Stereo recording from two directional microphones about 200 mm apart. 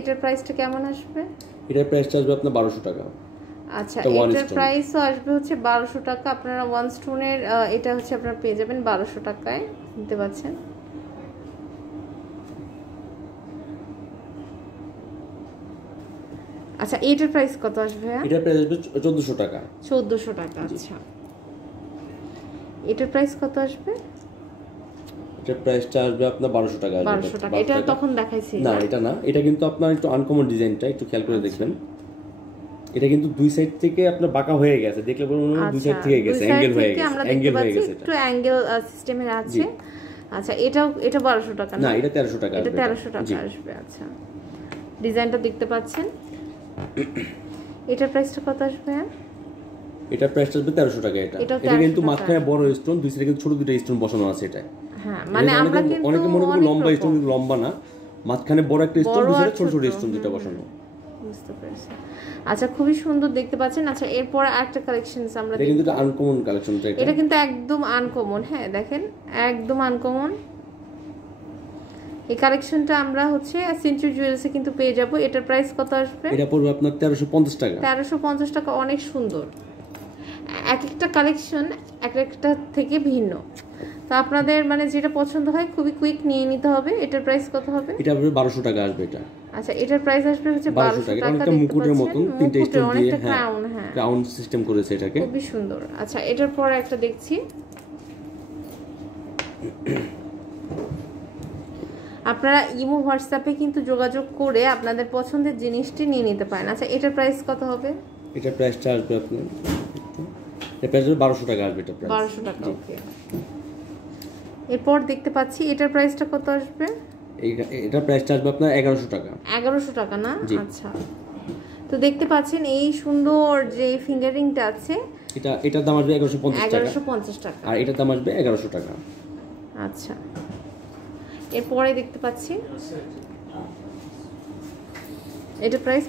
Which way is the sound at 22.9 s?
20° right (ahead or behind).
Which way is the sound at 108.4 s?
30° left (ahead or behind).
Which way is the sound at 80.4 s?
20° right (ahead or behind).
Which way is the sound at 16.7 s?
20° right (ahead or behind).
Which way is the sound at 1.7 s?
25° left (ahead or behind).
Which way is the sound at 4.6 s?
15° right (ahead or behind).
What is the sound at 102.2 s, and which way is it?
A woman's voice, 15° right (ahead or behind).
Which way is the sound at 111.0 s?
35° left (ahead or behind).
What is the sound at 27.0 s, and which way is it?
A woman's voice, 25° right (ahead or behind).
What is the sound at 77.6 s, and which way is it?
A woman's voice, 15° right (ahead or behind).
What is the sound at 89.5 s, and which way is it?
A woman's voice, 15° right (ahead or behind).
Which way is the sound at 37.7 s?
10° right (ahead or behind).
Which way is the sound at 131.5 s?
25° right (ahead or behind).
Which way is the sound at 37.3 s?
10° left (ahead or behind).